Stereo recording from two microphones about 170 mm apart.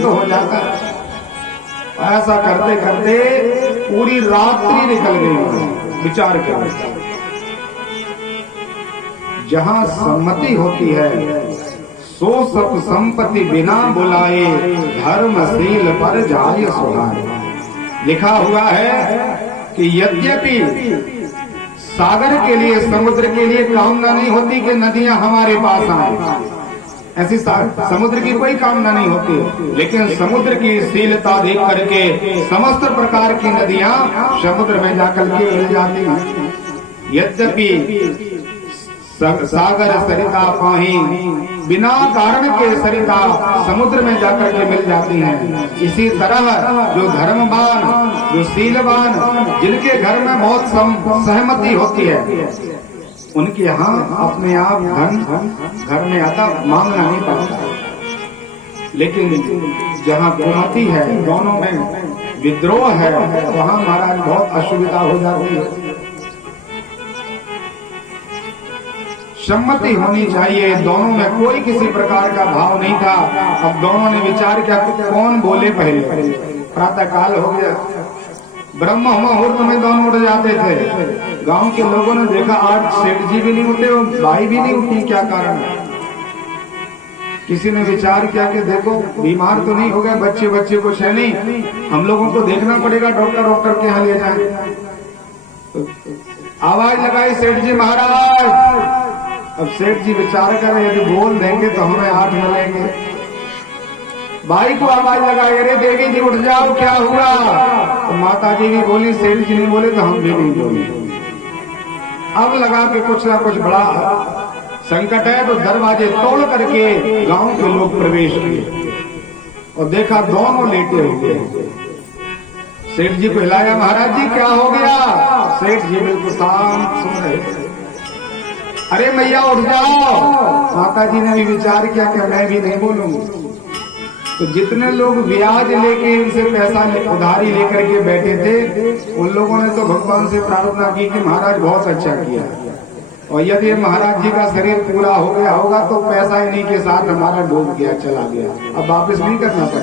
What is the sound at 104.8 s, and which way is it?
A man's voice, 45° left (ahead or behind).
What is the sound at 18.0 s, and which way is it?
Speech, 45° left (ahead or behind).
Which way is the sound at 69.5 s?
35° left (ahead or behind).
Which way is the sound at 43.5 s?
45° left (ahead or behind).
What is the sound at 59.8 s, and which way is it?
A man's voice, 45° left (ahead or behind).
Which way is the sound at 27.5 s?
45° left (ahead or behind).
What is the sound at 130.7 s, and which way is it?
A man's voice, 40° left (ahead or behind).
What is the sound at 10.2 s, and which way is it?
Speech, 45° left (ahead or behind).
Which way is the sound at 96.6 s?
45° left (ahead or behind).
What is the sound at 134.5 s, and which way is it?
A man's voice, 45° left (ahead or behind).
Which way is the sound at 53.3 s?
45° left (ahead or behind).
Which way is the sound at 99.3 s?
45° left (ahead or behind).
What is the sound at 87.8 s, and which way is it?
A man's voice, 45° left (ahead or behind).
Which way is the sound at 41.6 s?
45° left (ahead or behind).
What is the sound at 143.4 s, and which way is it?
A man's voice, 45° left (ahead or behind).